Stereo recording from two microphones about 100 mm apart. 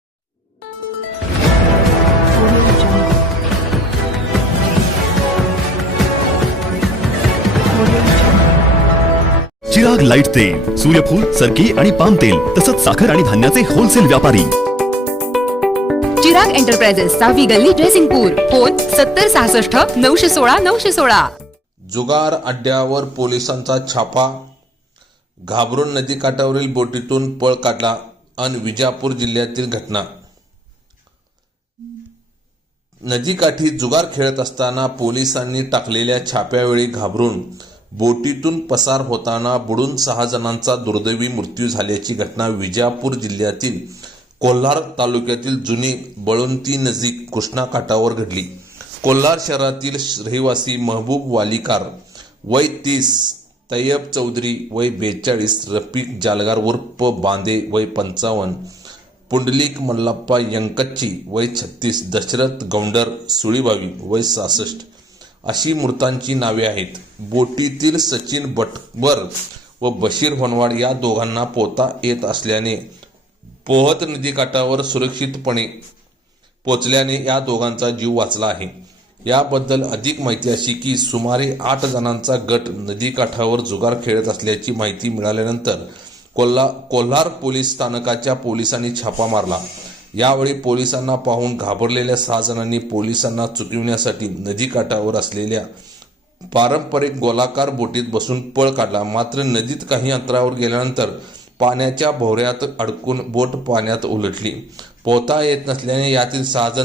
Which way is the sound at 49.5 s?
50° right (ahead or behind).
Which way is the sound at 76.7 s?
50° right (ahead or behind).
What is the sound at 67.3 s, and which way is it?
A man's voice, 45° right (ahead or behind).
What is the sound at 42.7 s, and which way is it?
A man's voice, 40° right (ahead or behind).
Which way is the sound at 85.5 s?
50° right (ahead or behind).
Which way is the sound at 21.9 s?
45° right (ahead or behind).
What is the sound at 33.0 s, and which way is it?
A man's voice, 45° right (ahead or behind).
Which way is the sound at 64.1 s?
45° right (ahead or behind).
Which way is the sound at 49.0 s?
30° right (ahead or behind).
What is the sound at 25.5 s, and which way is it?
A man's voice, 45° right (ahead or behind).